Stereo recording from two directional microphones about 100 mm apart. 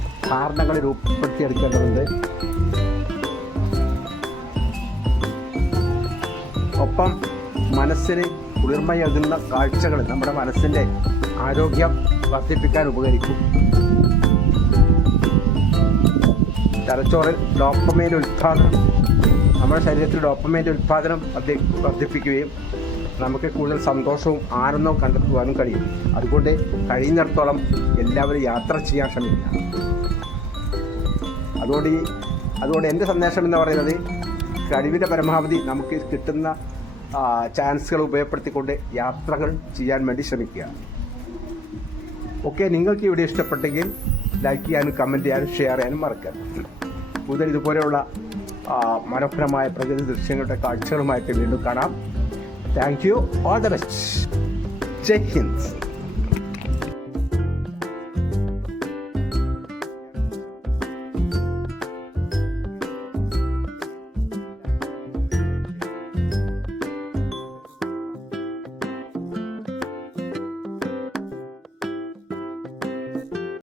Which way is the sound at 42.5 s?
25° left (ahead or behind).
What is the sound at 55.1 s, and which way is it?
Speech, 10° left (ahead or behind).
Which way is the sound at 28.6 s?
20° left (ahead or behind).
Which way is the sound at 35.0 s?
40° left (ahead or behind).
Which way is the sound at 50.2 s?
25° left (ahead or behind).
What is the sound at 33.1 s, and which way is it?
Speech, 30° left (ahead or behind).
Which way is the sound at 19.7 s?
25° left (ahead or behind).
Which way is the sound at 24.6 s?
30° left (ahead or behind).